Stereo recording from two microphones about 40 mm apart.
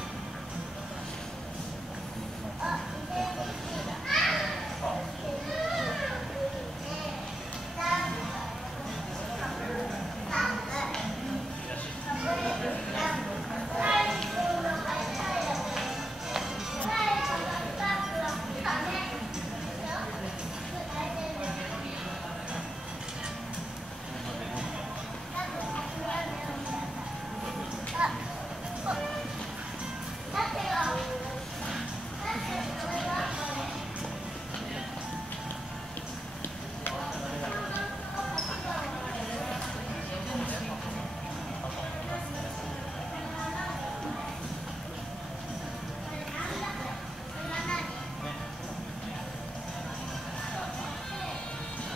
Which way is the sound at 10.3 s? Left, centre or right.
Centre.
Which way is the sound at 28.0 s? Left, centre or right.
Right.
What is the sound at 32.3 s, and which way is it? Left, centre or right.
Children playing, centre.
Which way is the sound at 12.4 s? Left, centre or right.
Centre.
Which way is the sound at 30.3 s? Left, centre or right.
Centre.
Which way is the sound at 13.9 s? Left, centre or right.
Centre.